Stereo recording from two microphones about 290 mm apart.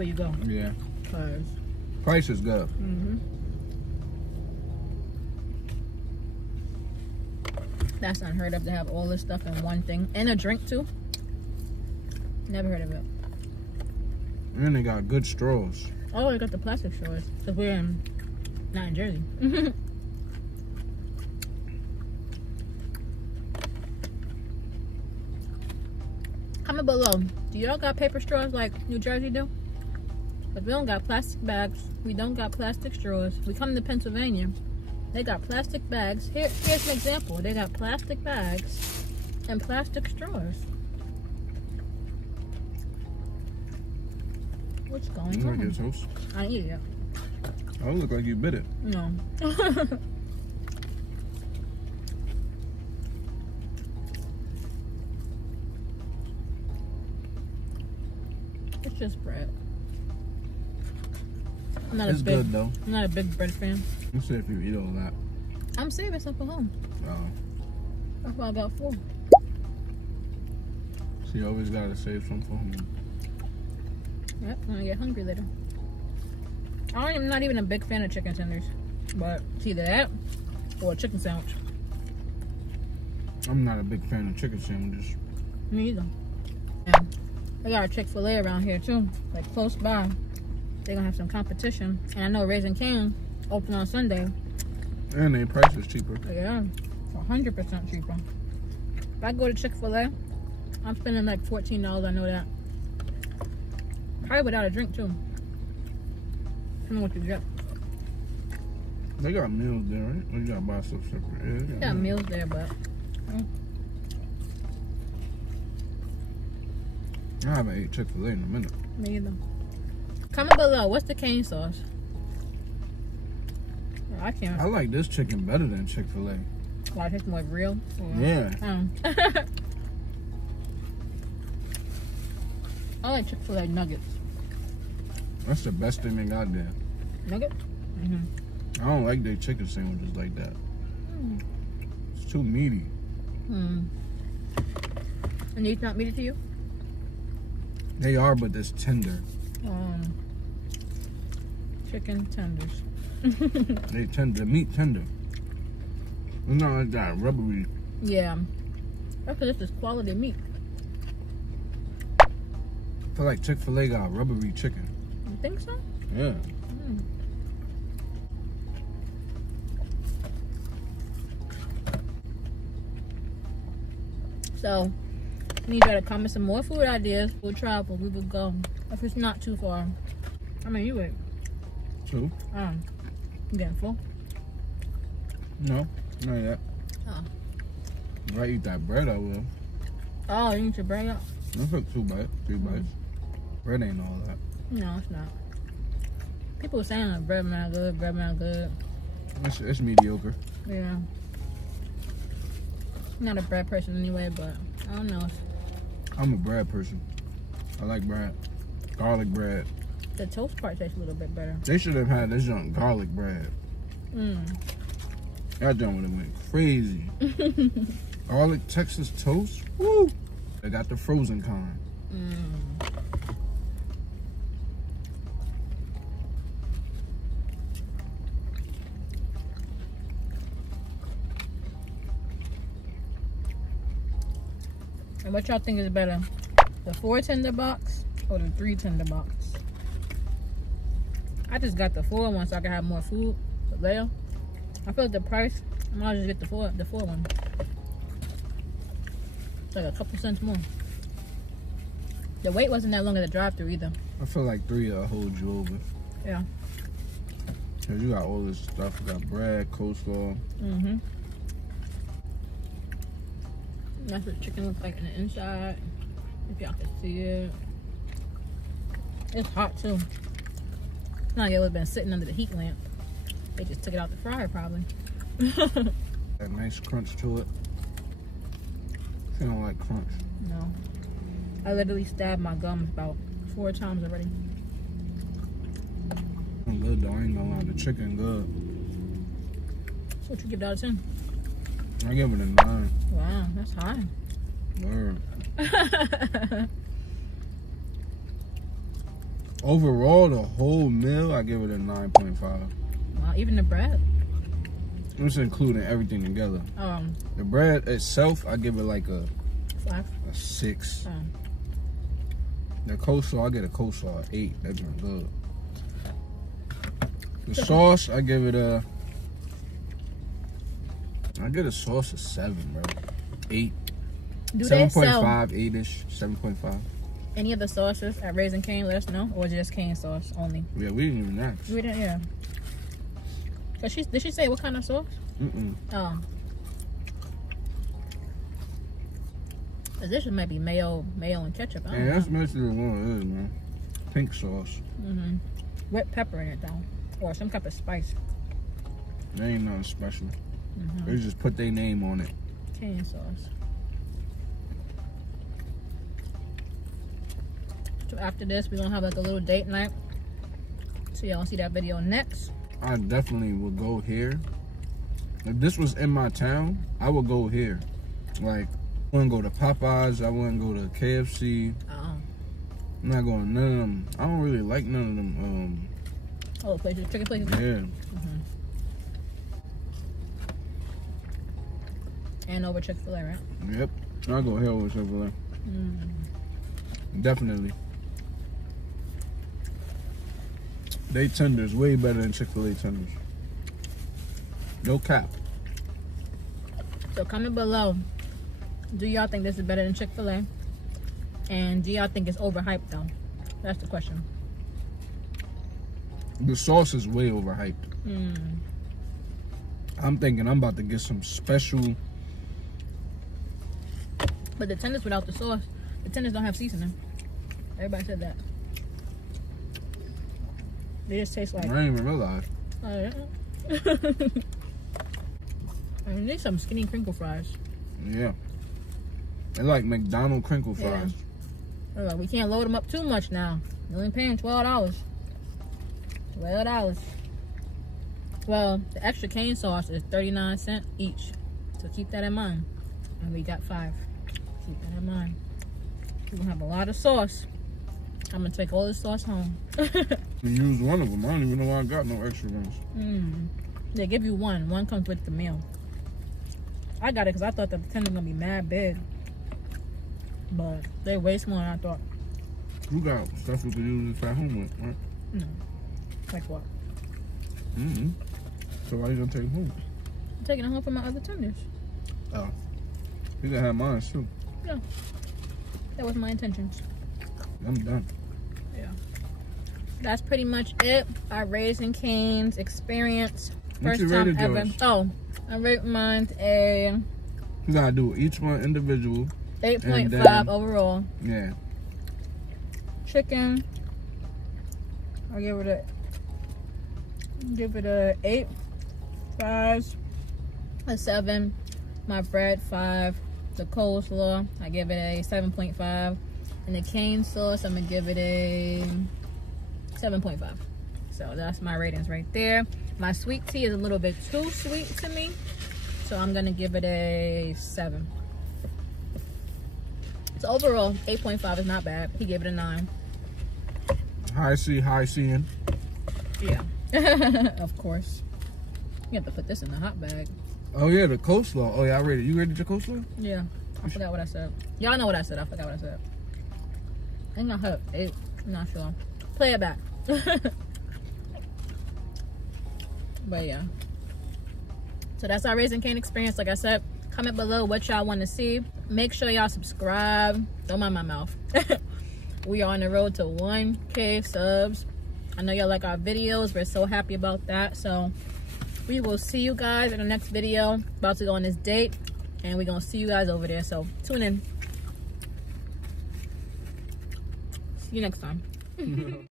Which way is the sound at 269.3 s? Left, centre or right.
Centre.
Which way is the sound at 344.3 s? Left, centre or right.
Centre.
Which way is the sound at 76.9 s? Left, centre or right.
Centre.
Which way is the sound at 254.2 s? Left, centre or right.
Centre.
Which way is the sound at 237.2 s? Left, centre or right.
Centre.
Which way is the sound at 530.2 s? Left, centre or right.
Centre.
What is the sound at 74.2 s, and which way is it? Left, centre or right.
Speech, centre.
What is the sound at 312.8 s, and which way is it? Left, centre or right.
Speech, centre.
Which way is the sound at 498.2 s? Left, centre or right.
Centre.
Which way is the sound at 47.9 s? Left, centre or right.
Centre.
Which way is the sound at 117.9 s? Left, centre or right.
Centre.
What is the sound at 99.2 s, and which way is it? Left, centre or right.
Speech, centre.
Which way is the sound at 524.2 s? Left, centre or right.
Centre.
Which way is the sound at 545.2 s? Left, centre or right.
Centre.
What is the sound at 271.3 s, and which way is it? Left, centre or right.
Speech, centre.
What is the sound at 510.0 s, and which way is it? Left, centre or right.
Speech, centre.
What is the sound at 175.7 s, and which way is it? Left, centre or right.
Speech, centre.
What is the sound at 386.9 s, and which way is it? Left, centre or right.
Speech, centre.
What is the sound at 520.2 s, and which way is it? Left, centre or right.
Speech, centre.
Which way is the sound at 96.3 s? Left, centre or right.
Centre.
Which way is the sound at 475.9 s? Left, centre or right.
Centre.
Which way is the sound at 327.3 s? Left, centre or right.
Centre.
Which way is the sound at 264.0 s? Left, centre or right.
Centre.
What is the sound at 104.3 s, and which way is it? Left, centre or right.
Speech, centre.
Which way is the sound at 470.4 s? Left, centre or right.
Centre.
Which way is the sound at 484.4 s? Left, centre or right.
Centre.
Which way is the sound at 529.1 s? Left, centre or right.
Centre.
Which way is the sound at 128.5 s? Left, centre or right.
Centre.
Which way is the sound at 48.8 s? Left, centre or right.
Centre.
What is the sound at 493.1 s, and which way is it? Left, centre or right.
Speech, centre.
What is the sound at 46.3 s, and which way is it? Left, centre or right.
Speech, centre.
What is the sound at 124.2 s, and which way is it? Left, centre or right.
A woman's voice, centre.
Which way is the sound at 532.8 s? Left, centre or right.
Centre.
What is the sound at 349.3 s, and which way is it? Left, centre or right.
Speech, centre.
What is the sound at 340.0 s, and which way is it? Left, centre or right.
Speech, centre.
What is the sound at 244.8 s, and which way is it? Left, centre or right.
Speech, centre.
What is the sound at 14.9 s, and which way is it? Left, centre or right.
Speech, centre.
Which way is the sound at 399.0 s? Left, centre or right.
Centre.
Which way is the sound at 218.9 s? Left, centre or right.
Centre.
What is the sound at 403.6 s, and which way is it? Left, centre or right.
Speech, centre.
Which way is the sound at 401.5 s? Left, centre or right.
Centre.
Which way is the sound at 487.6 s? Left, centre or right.
Centre.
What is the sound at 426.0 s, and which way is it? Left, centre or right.
Speech, centre.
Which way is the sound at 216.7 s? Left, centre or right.
Centre.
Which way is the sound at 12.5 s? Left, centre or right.
Centre.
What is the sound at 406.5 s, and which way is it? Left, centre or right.
Speech, centre.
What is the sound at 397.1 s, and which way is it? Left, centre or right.
A woman's voice, centre.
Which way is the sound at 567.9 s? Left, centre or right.
Centre.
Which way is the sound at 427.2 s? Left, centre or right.
Centre.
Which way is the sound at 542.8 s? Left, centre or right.
Centre.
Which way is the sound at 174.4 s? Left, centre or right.
Centre.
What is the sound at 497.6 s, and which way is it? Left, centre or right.
Speech, centre.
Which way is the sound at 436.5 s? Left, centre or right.
Centre.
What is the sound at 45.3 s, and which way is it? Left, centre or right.
Speech, centre.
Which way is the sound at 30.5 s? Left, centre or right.
Centre.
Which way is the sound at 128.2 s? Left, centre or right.
Centre.